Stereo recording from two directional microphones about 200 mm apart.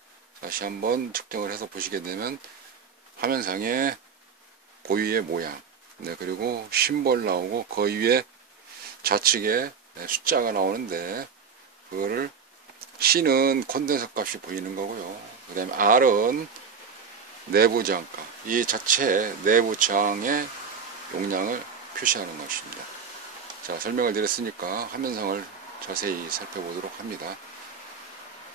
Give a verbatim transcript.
다시 한번 측정을 해서 보시게 되면 화면상에 고유의 모양, 네, 그리고 심벌 나오고 그 위에 좌측에 숫자가 나오는데 그거를 C는 콘덴서 값이 보이는 거고요. 그 다음에 R은 내부 저항값, 이 자체 내부 저항의 용량을 표시하는 것입니다. 자, 설명을 드렸으니까 화면상을 자세히 살펴보도록 합니다.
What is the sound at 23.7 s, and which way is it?
Speech, 45° right (ahead or behind).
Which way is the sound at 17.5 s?
50° right (ahead or behind).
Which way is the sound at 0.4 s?
45° right (ahead or behind).